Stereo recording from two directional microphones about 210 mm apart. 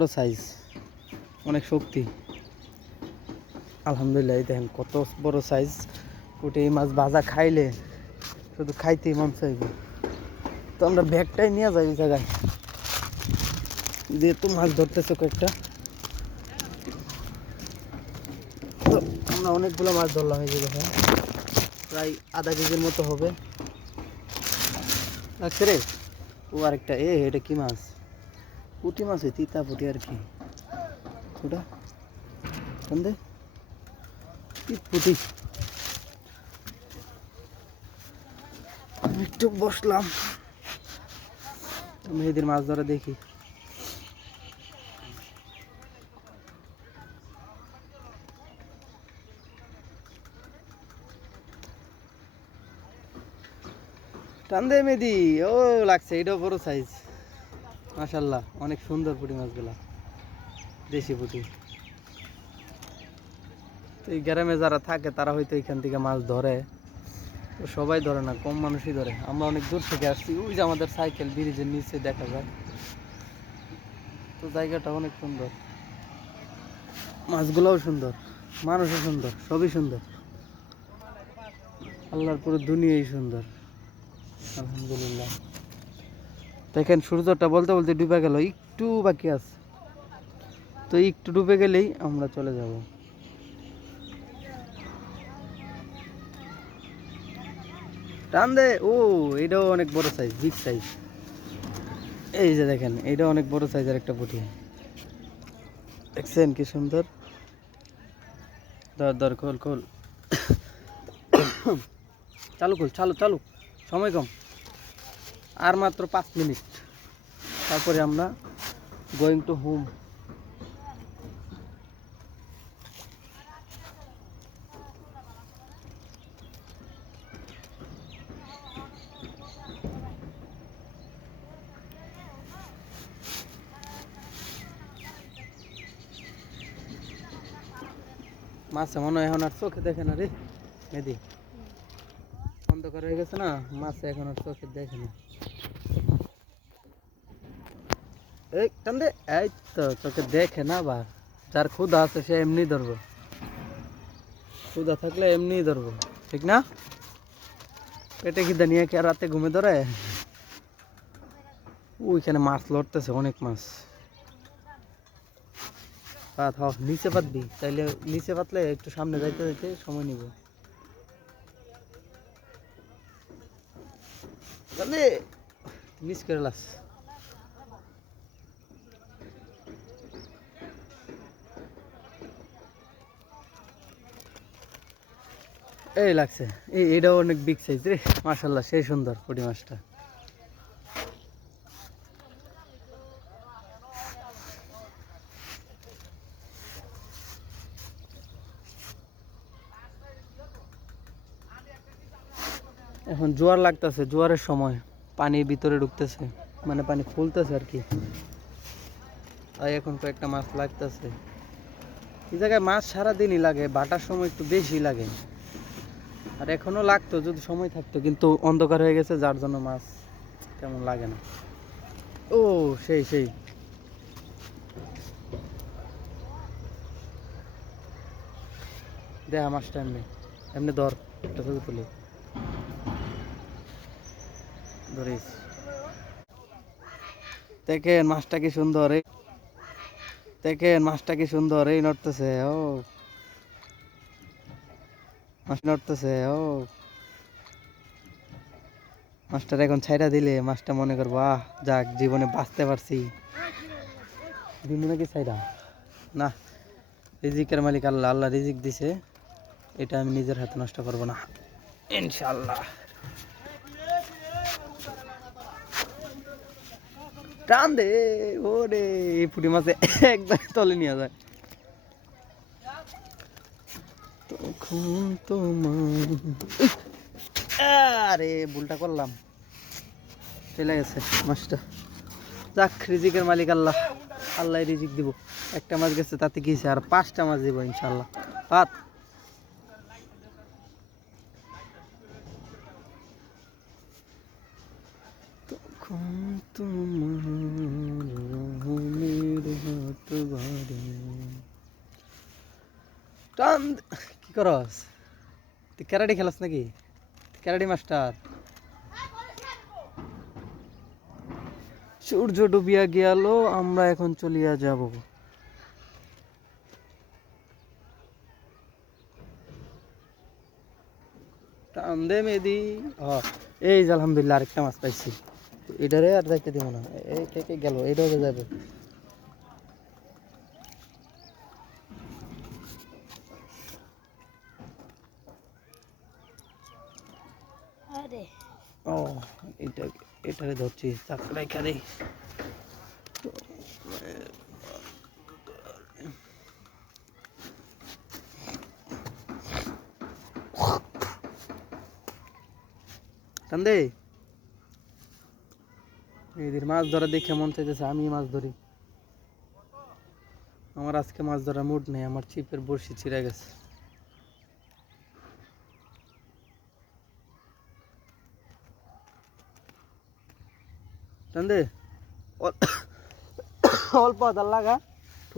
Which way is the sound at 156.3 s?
Centre (ahead or behind).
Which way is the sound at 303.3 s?
Centre (ahead or behind).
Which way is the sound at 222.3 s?
10° left (ahead or behind).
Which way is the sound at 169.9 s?
30° right (ahead or behind).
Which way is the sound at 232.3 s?
25° right (ahead or behind).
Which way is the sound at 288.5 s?
5° left (ahead or behind).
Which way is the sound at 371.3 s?
5° left (ahead or behind).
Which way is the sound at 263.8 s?
45° left (ahead or behind).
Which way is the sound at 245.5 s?
Centre (ahead or behind).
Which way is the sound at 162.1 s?
15° left (ahead or behind).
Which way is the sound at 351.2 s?
50° right (ahead or behind).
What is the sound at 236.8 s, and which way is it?
Children playing, 50° right (ahead or behind).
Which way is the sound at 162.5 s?
5° left (ahead or behind).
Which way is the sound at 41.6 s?
Centre (ahead or behind).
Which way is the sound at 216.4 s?
5° left (ahead or behind).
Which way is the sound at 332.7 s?
25° right (ahead or behind).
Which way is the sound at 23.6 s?
40° left (ahead or behind).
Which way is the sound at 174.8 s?
Centre (ahead or behind).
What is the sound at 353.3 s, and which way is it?
Speech, centre (ahead or behind).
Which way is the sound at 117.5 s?
10° right (ahead or behind).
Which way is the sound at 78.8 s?
5° right (ahead or behind).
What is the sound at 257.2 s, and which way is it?
Speech, 5° left (ahead or behind).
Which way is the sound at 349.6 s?
55° right (ahead or behind).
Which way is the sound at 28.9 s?
5° left (ahead or behind).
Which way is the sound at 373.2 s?
15° left (ahead or behind).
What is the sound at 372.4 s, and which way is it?
Throat clearing, 5° left (ahead or behind).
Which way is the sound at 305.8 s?
Centre (ahead or behind).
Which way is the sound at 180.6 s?
45° right (ahead or behind).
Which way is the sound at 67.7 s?
Centre (ahead or behind).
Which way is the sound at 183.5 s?
40° right (ahead or behind).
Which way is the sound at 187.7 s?
5° left (ahead or behind).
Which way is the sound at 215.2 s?
30° right (ahead or behind).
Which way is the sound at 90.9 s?
5° left (ahead or behind).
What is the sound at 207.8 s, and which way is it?
Speech, 45° right (ahead or behind).